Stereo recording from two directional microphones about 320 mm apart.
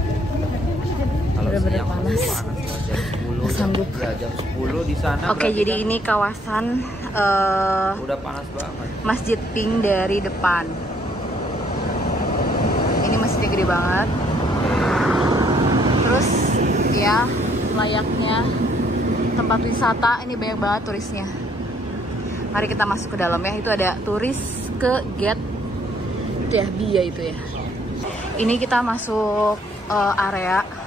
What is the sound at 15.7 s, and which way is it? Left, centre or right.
Vehicle, centre.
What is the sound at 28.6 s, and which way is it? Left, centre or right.
Speech, centre.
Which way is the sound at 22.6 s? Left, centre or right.
Centre.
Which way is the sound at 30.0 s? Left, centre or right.
Centre.